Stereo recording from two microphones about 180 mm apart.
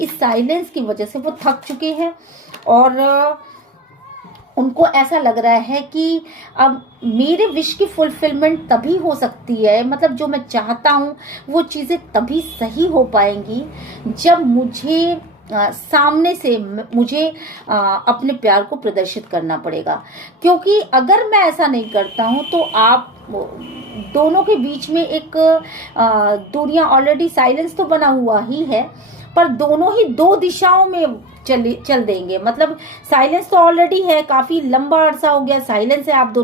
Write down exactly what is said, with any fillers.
इस साइलेंस की वजह से वो थक चुके हैं और उनको ऐसा लग रहा है कि अब मेरे विश की फुलफिलमेंट तभी हो सकती है, मतलब जो मैं चाहता हूँ वो चीज़ें तभी सही हो पाएंगी जब मुझे आ, सामने से मुझे आ, अपने प्यार को प्रदर्शित करना पड़ेगा। क्योंकि अगर मैं ऐसा नहीं करता हूँ तो आप दोनों के बीच में एक दूरियां, ऑलरेडी साइलेंस तो बना हुआ ही है, पर दोनों ही दो दिशाओं में चल चल देंगे। मतलब साइलेंस तो ऑलरेडी है, काफी लंबा अरसा हो गया साइलेंस है आप दोनों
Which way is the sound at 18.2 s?
50° right (ahead or behind).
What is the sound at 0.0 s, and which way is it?
A woman's voice, 50° right (ahead or behind).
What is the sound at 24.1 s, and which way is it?
A woman's voice, 45° right (ahead or behind).